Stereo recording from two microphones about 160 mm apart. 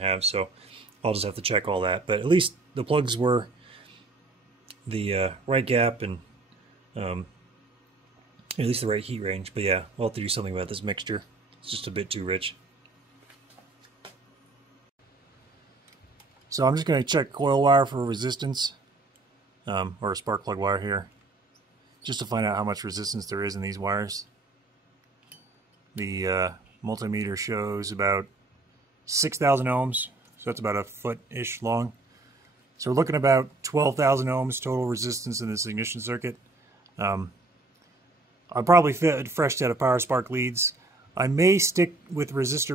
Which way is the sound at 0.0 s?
40° right (ahead or behind).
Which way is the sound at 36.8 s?
20° right (ahead or behind).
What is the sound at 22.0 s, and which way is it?
Speech, 25° right (ahead or behind).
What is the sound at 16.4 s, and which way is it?
Speech, 20° right (ahead or behind).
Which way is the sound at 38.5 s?
20° right (ahead or behind).